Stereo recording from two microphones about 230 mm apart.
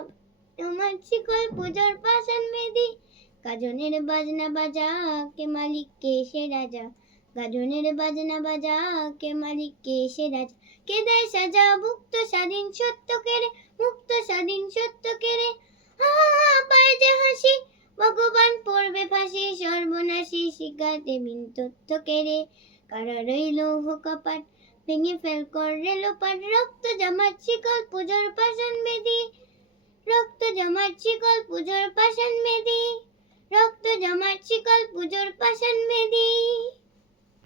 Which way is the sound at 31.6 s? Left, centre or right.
Left.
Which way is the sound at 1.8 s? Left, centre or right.
Left.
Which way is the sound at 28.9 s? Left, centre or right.
Left.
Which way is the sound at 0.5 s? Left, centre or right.
Left.